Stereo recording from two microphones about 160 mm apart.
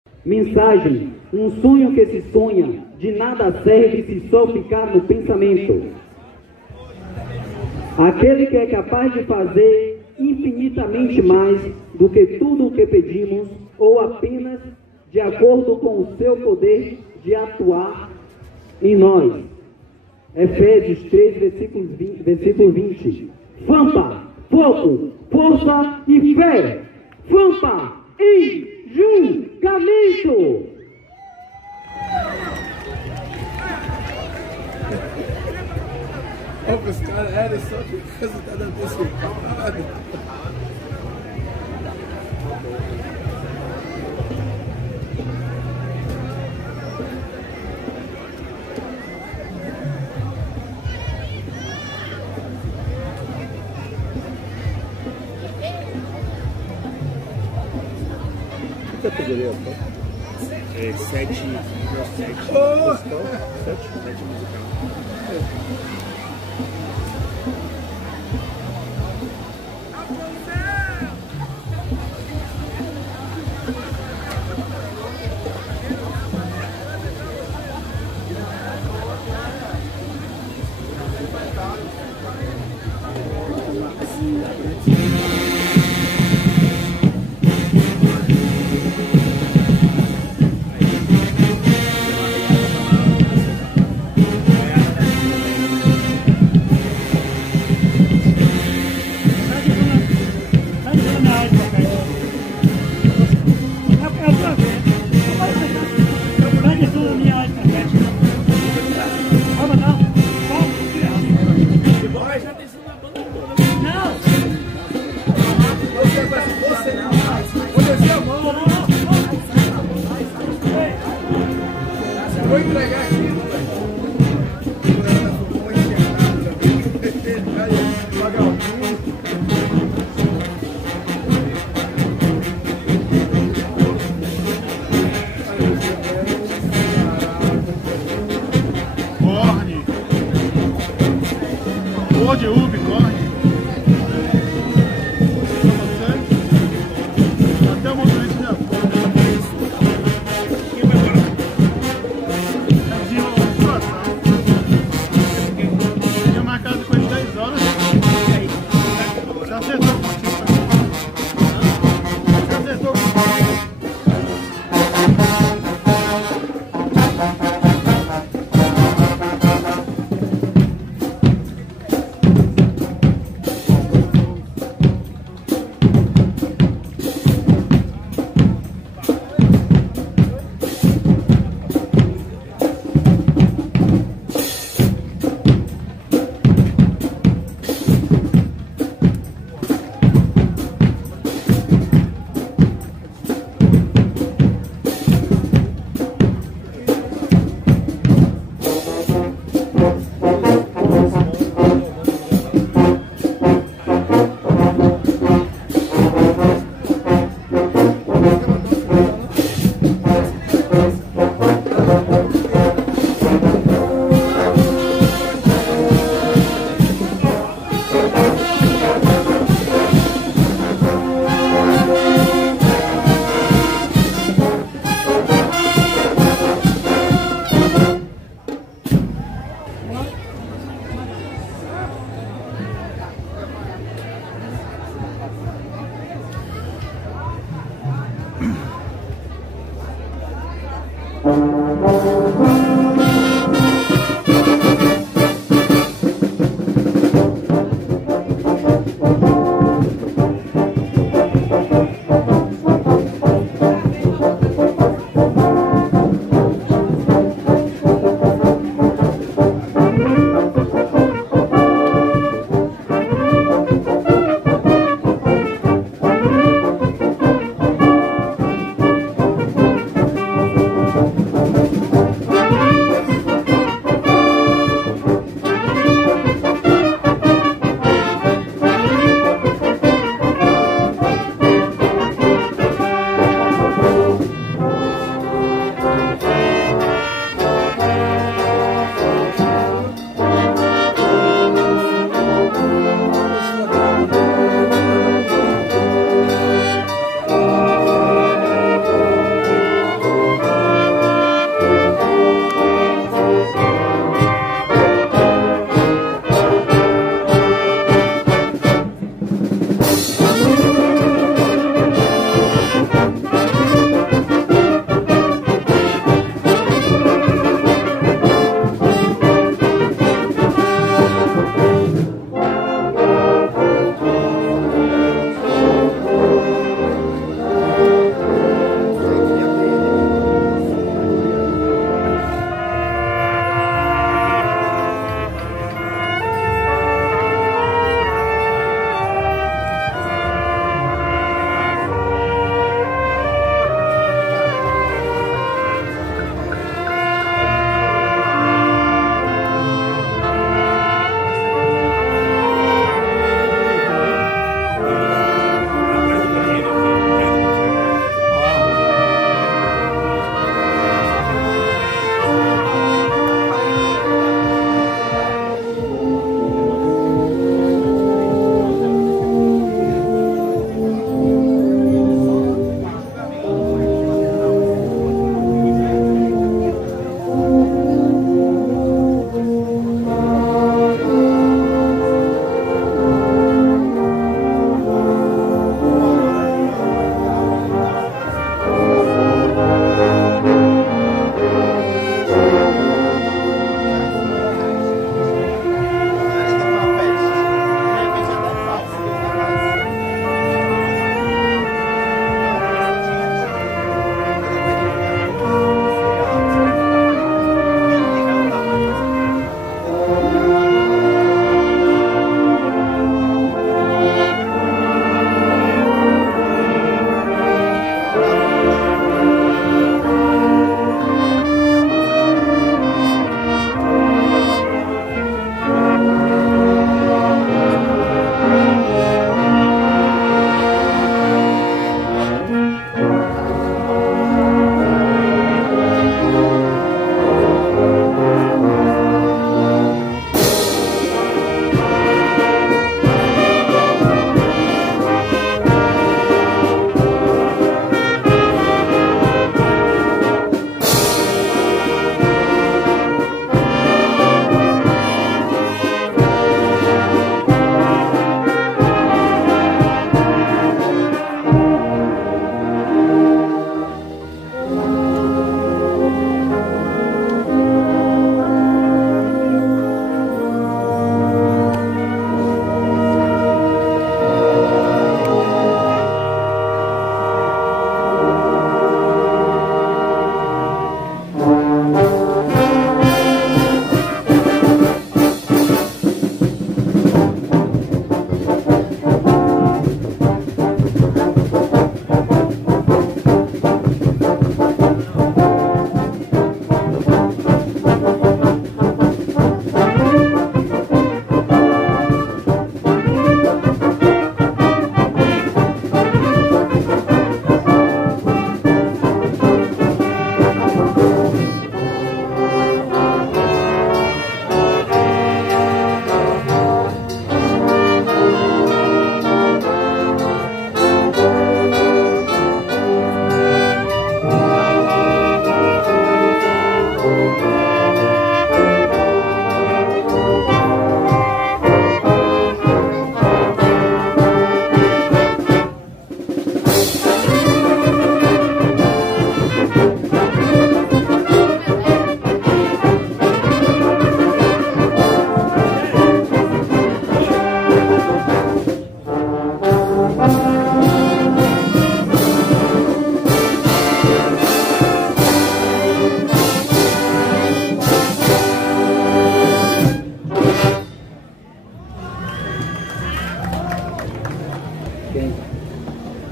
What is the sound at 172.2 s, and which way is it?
Drum, 45° right (ahead or behind).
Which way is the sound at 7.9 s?
50° left (ahead or behind).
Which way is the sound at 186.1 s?
45° right (ahead or behind).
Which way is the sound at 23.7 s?
50° left (ahead or behind).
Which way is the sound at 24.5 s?
45° left (ahead or behind).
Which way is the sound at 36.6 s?
90° right.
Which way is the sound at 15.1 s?
50° left (ahead or behind).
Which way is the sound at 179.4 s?
40° right (ahead or behind).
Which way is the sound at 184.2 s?
40° right (ahead or behind).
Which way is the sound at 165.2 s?
30° right (ahead or behind).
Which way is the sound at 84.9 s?
40° right (ahead or behind).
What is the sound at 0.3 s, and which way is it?
A man's voice, 50° left (ahead or behind).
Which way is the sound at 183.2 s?
45° right (ahead or behind).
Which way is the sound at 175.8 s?
40° right (ahead or behind).